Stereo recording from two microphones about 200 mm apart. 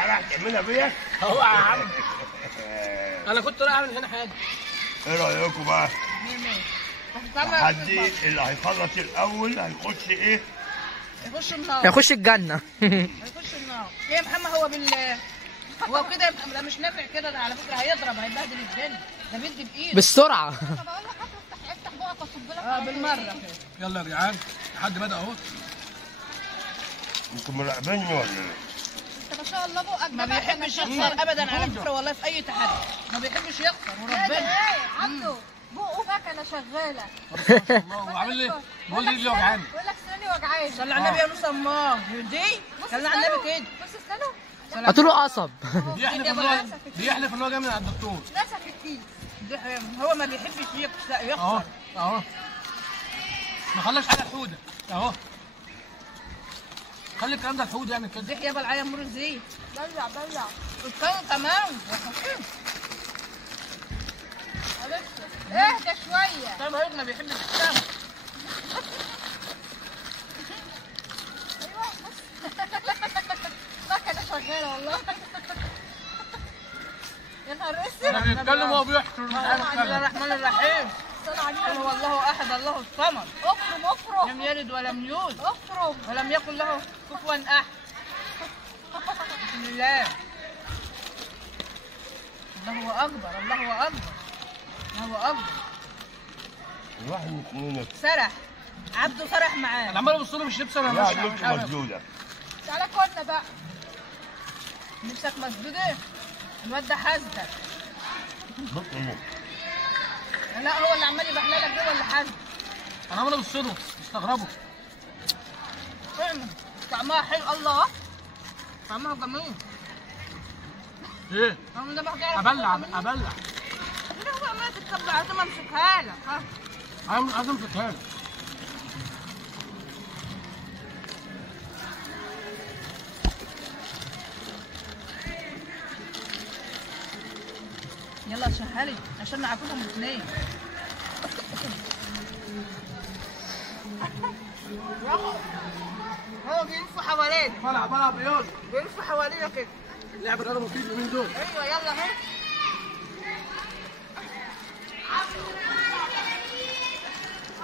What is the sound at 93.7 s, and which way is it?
Speech, centre (ahead or behind).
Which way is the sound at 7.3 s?
15° left (ahead or behind).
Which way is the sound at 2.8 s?
20° left (ahead or behind).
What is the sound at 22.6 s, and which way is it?
A man's voice, centre (ahead or behind).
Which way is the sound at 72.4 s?
Centre (ahead or behind).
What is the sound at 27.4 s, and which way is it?
Speech, 15° left (ahead or behind).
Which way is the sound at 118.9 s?
Centre (ahead or behind).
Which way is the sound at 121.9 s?
5° right (ahead or behind).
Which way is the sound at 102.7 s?
15° right (ahead or behind).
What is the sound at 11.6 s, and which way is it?
A man's voice, 15° left (ahead or behind).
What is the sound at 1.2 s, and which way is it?
A man's voice, 30° left (ahead or behind).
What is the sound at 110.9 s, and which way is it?
Speech, centre (ahead or behind).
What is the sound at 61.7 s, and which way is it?
Speech, 15° left (ahead or behind).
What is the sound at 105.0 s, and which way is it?
Speech, centre (ahead or behind).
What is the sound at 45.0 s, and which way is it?
A man's voice, 20° left (ahead or behind).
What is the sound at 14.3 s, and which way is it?
Speech, centre (ahead or behind).